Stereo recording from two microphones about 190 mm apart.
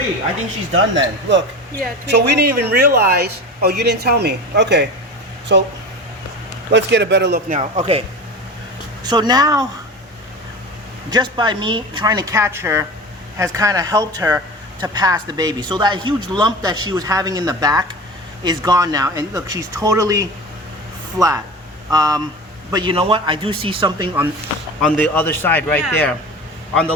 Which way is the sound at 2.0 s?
65° right (ahead or behind).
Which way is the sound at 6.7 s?
65° right (ahead or behind).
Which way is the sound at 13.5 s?
15° right (ahead or behind).